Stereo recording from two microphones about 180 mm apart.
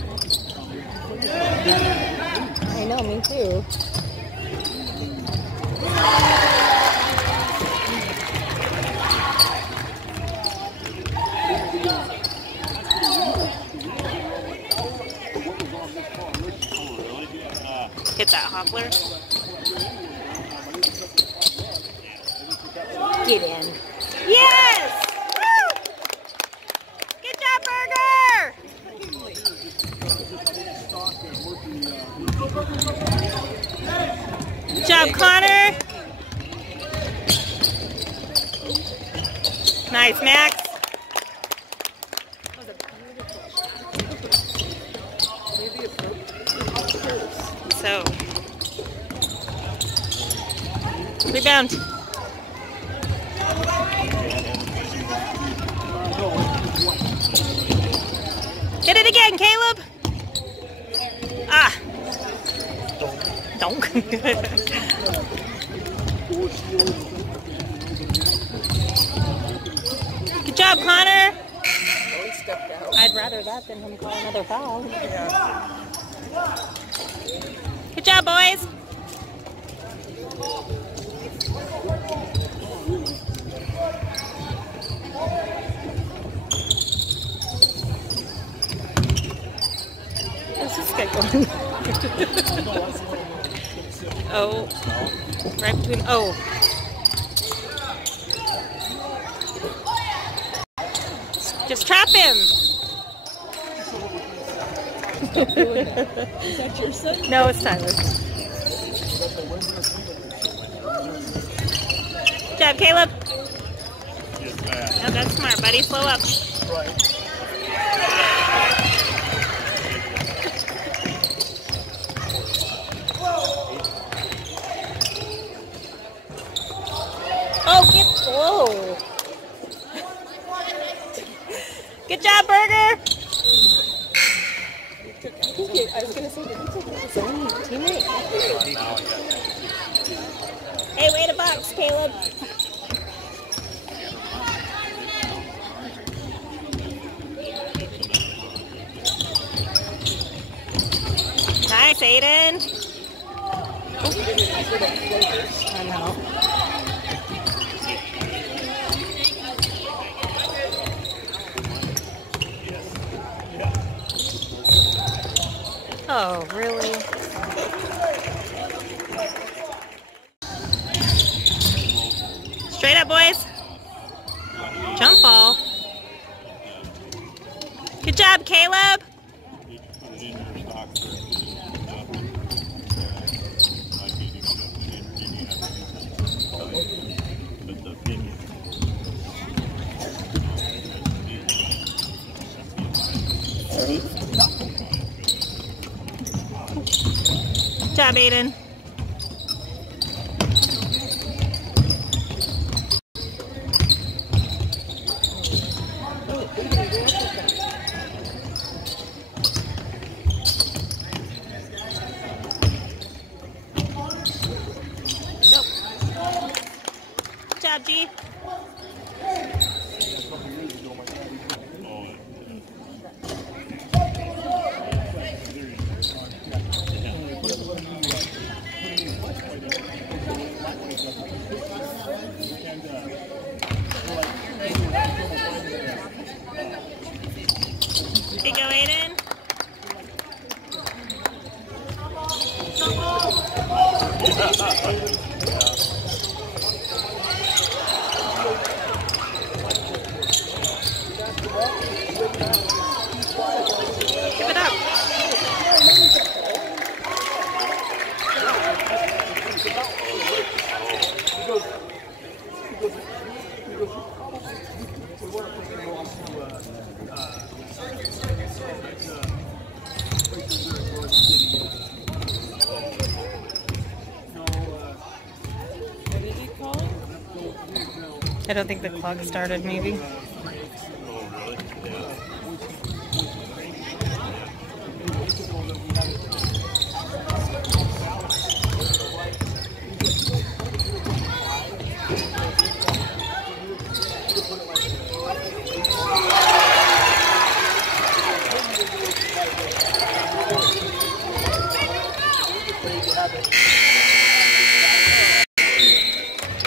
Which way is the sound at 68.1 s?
5° right (ahead or behind).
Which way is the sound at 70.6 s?
Centre (ahead or behind).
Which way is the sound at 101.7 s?
Centre (ahead or behind).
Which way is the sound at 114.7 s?
5° right (ahead or behind).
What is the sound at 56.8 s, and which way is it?
Basketball bounce, 5° right (ahead or behind).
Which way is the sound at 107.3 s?
10° right (ahead or behind).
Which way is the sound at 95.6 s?
Centre (ahead or behind).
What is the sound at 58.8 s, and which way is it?
Basketball bounce, centre (ahead or behind).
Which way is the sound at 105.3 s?
25° right (ahead or behind).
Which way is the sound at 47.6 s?
Centre (ahead or behind).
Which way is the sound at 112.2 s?
10° right (ahead or behind).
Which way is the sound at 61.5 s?
Centre (ahead or behind).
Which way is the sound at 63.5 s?
Centre (ahead or behind).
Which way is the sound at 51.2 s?
Centre (ahead or behind).